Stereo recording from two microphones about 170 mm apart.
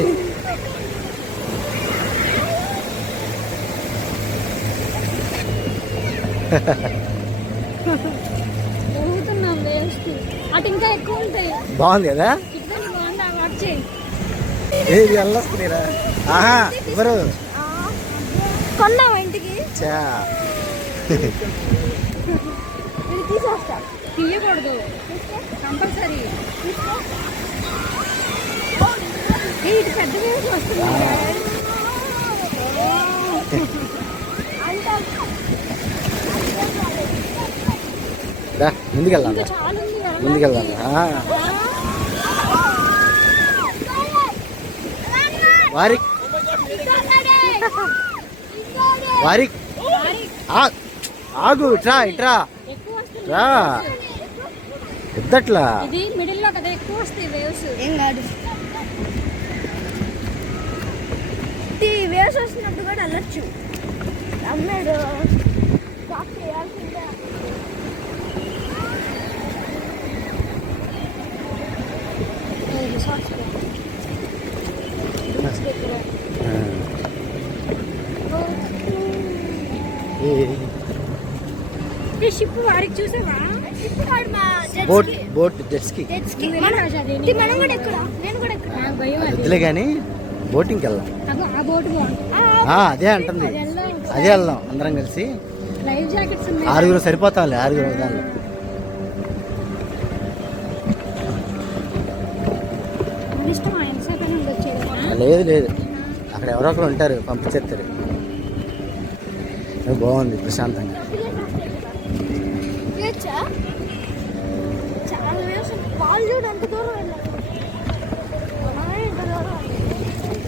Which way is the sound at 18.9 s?
40° left (ahead or behind).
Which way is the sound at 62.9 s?
65° right (ahead or behind).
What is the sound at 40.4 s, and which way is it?
Speech, 15° right (ahead or behind).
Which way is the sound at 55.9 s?
30° left (ahead or behind).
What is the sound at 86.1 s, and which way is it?
Speech, 55° right (ahead or behind).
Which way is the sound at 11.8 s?
10° right (ahead or behind).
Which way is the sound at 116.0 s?
30° right (ahead or behind).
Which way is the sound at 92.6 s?
5° right (ahead or behind).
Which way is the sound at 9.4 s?
30° left (ahead or behind).